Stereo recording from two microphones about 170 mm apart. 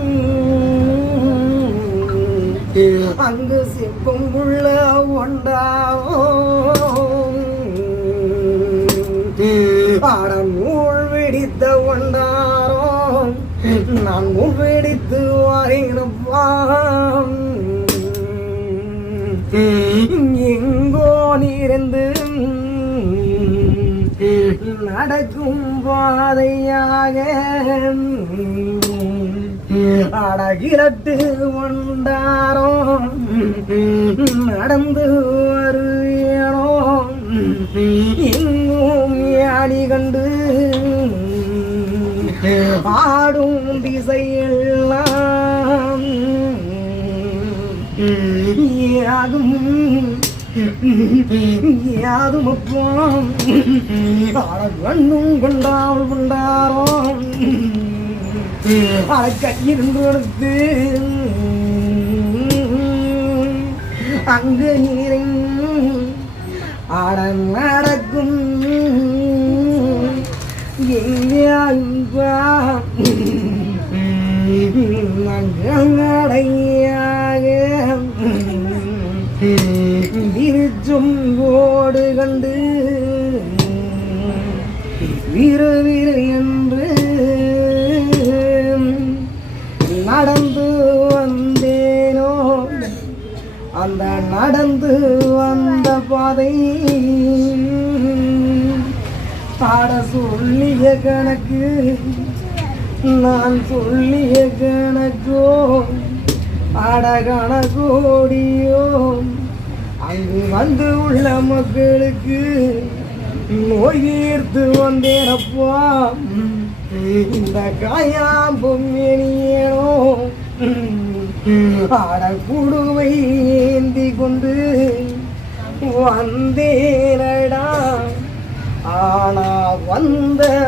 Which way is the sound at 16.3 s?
20° right (ahead or behind).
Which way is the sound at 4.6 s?
25° right (ahead or behind).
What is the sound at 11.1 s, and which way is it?
Music, 20° right (ahead or behind).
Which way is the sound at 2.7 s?
30° right (ahead or behind).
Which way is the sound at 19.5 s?
15° right (ahead or behind).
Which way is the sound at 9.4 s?
20° right (ahead or behind).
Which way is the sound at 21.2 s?
10° right (ahead or behind).